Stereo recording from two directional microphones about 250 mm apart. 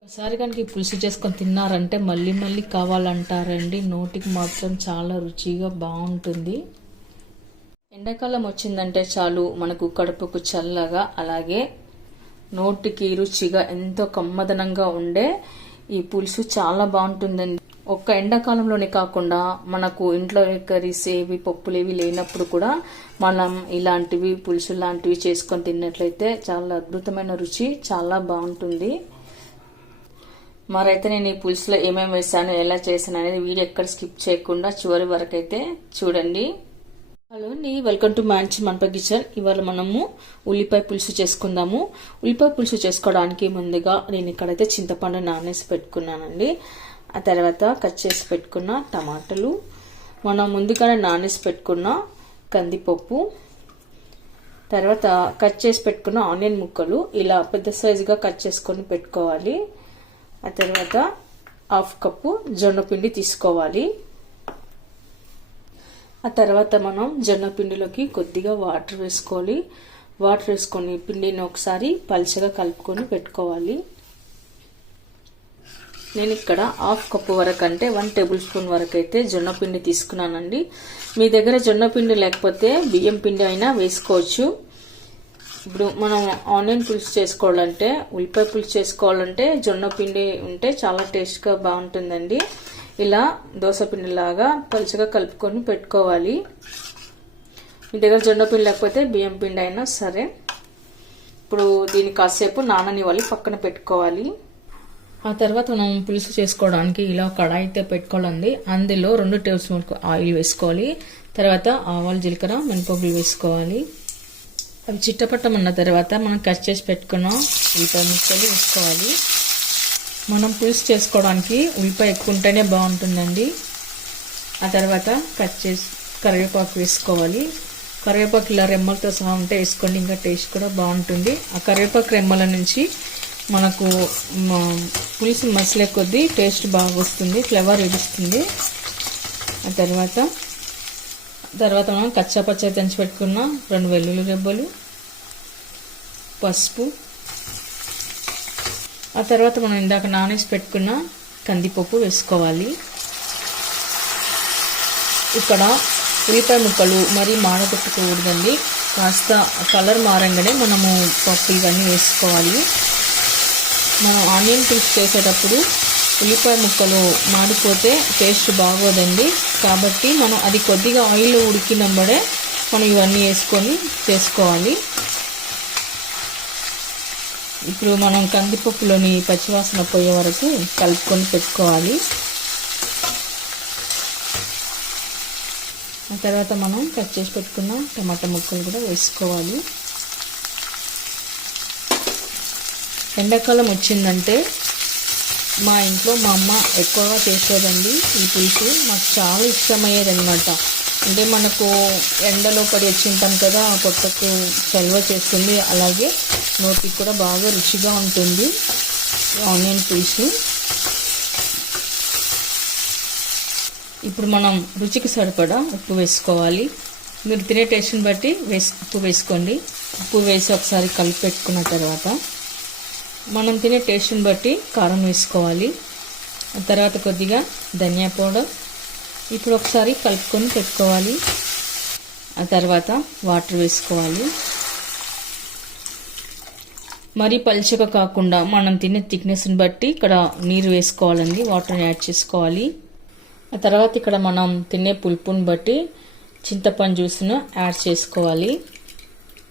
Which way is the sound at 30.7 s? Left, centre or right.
Centre.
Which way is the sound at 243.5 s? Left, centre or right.
Centre.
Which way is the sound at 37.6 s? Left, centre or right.
Centre.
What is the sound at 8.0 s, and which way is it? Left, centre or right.
Speech, centre.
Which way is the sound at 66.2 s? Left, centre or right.
Centre.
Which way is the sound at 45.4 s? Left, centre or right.
Right.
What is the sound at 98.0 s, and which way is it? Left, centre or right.
Speech, centre.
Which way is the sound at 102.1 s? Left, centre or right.
Centre.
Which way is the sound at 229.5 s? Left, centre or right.
Right.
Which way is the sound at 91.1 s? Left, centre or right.
Centre.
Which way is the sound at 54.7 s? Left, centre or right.
Right.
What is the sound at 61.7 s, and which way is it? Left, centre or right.
Speech, right.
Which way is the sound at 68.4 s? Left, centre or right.
Centre.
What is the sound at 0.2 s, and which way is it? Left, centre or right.
Speech, right.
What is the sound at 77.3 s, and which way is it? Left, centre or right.
Speech, centre.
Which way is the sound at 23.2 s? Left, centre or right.
Centre.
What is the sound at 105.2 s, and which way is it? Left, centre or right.
Speech, centre.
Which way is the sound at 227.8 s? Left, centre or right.
Right.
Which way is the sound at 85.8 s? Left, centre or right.
Centre.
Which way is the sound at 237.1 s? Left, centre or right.
Right.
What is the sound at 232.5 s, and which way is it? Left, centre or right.
Speech, right.